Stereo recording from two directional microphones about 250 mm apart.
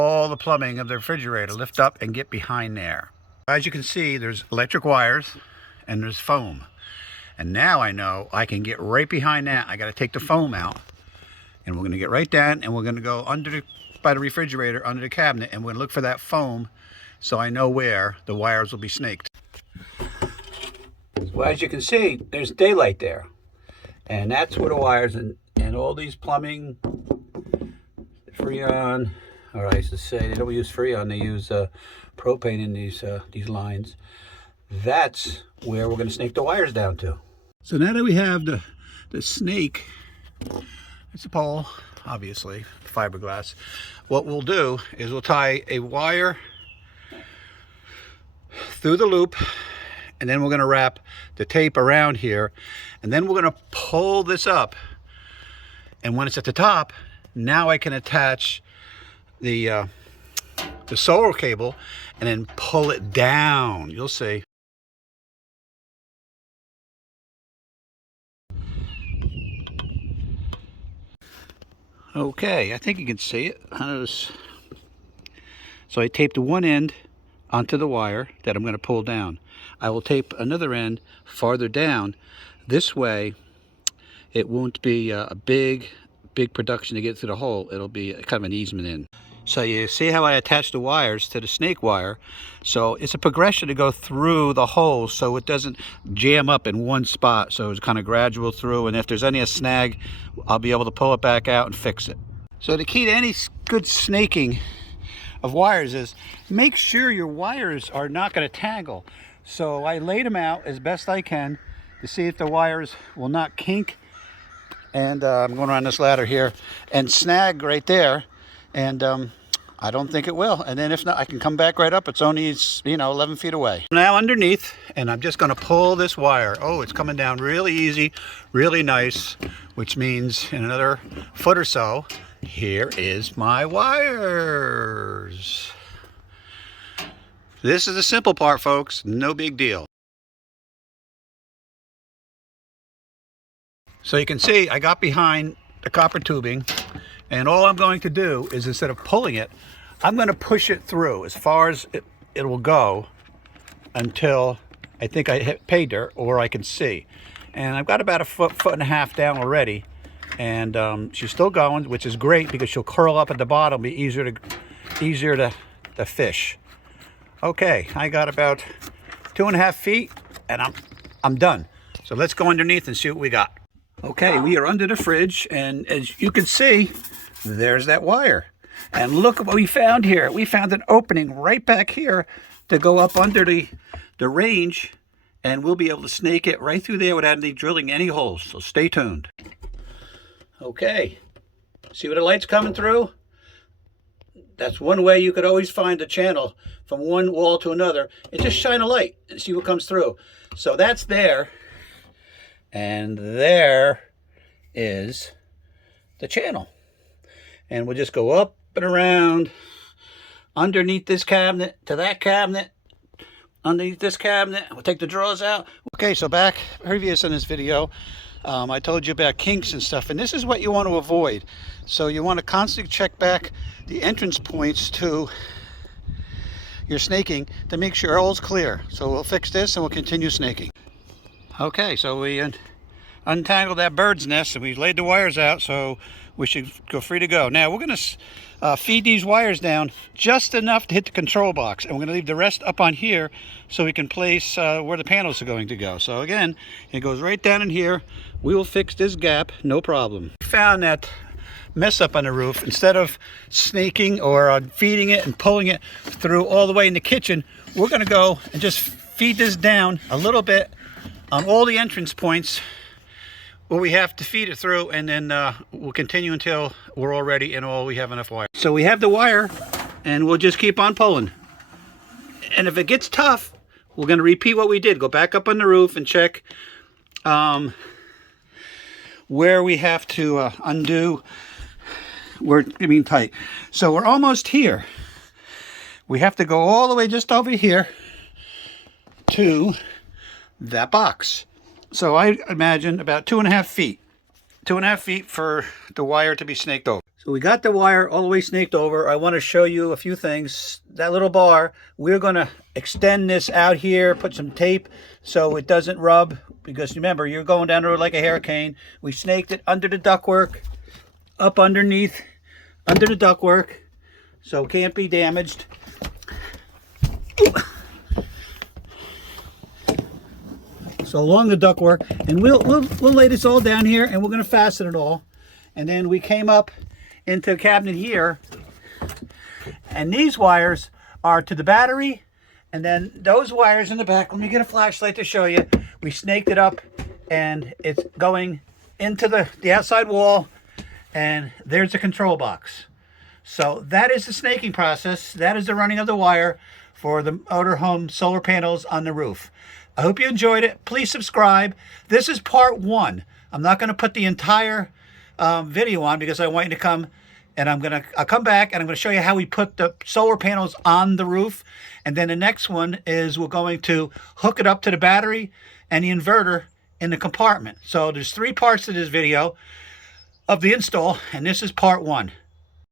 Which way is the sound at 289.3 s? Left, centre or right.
Left.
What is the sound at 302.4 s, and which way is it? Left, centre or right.
Speech, centre.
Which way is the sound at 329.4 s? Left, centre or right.
Centre.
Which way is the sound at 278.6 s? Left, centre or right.
Centre.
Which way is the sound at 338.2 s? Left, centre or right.
Centre.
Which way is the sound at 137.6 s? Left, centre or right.
Centre.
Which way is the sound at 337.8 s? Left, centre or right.
Left.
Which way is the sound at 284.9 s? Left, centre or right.
Centre.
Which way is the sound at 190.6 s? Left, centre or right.
Centre.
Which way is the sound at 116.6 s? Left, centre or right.
Centre.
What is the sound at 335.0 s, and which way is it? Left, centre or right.
Speech, right.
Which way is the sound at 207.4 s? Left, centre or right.
Centre.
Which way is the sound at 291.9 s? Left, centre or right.
Centre.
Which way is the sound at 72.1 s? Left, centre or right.
Centre.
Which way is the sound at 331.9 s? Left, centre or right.
Centre.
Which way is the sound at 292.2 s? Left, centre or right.
Centre.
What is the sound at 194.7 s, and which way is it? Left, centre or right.
Speech, centre.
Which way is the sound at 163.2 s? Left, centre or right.
Centre.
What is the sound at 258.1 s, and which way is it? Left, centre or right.
Speech, centre.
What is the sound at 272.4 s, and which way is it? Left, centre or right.
Speech, centre.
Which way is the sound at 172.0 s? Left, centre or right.
Centre.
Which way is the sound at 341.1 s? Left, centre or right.
Centre.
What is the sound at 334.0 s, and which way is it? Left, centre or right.
Speech, right.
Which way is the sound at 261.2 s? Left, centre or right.
Centre.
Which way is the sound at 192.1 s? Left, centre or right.
Centre.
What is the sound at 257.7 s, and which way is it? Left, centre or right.
Speech, right.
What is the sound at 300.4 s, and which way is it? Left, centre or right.
Speech, centre.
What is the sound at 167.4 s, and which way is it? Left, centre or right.
Speech, centre.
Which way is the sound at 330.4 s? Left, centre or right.
Centre.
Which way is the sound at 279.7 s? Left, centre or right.
Centre.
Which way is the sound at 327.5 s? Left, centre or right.
Left.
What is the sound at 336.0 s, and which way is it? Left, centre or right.
Speech, centre.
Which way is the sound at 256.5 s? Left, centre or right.
Centre.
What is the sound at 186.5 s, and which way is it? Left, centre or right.
Speech, centre.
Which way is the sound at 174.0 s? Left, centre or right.
Centre.